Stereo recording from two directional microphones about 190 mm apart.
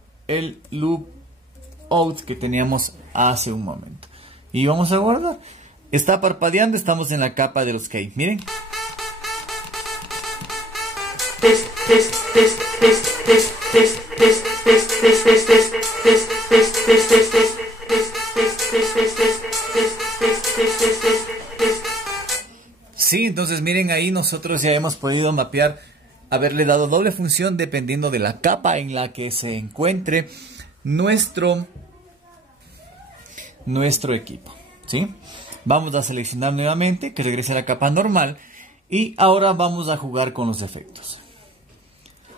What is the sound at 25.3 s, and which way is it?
A man's voice, 55° right (ahead or behind).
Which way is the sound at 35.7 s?
40° right (ahead or behind).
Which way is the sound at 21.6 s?
Centre (ahead or behind).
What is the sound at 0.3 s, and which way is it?
Speech, 30° right (ahead or behind).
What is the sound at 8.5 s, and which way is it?
Music, centre (ahead or behind).